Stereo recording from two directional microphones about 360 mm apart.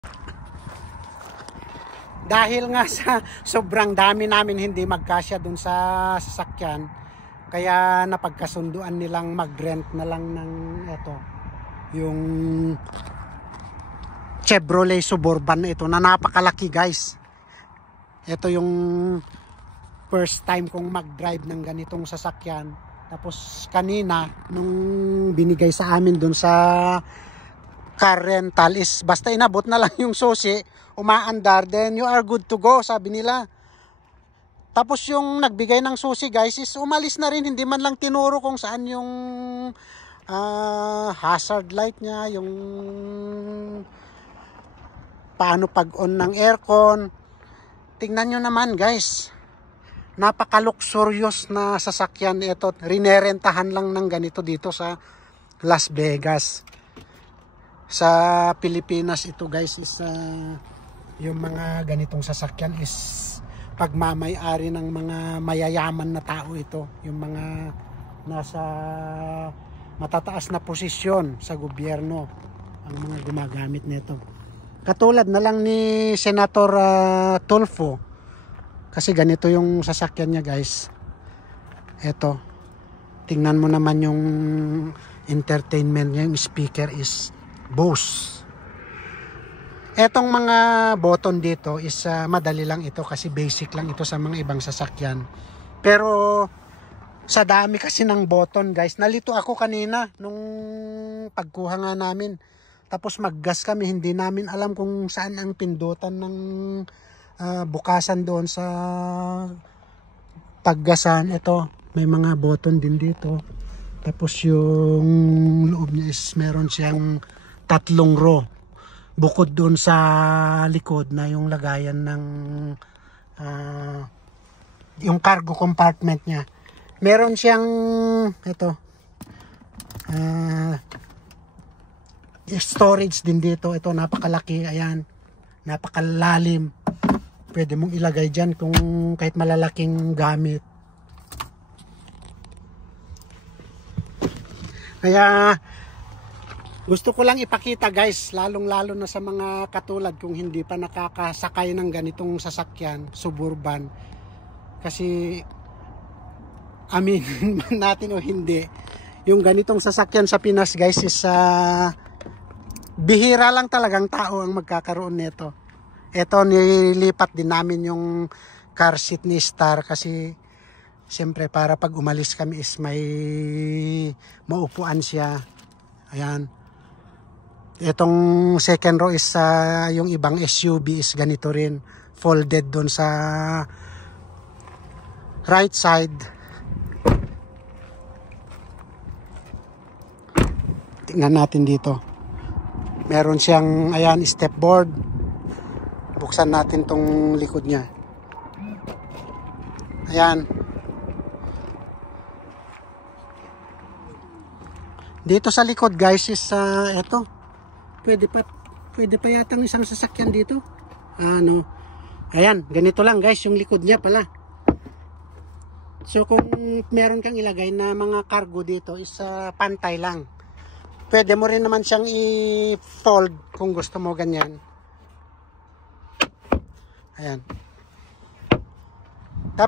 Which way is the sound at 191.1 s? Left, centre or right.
Centre.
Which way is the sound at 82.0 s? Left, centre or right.
Centre.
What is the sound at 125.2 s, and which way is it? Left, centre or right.
Speech, centre.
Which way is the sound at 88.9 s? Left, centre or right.
Centre.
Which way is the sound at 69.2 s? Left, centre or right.
Centre.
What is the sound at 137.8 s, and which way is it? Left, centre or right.
Speech, centre.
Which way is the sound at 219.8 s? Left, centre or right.
Centre.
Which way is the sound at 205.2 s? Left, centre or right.
Centre.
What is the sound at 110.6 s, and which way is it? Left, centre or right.
Speech, centre.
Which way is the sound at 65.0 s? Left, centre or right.
Centre.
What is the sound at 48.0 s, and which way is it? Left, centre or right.
A man's voice, centre.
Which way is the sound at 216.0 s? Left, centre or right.
Right.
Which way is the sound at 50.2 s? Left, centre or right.
Centre.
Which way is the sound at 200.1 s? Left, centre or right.
Centre.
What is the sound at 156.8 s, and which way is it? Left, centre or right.
Speech, centre.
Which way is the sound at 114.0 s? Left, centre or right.
Centre.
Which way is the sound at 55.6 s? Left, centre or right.
Centre.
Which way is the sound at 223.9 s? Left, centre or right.
Centre.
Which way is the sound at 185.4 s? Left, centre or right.
Centre.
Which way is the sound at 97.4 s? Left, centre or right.
Left.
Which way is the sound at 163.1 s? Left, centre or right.
Centre.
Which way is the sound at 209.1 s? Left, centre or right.
Right.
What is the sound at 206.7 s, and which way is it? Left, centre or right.
Speech, centre.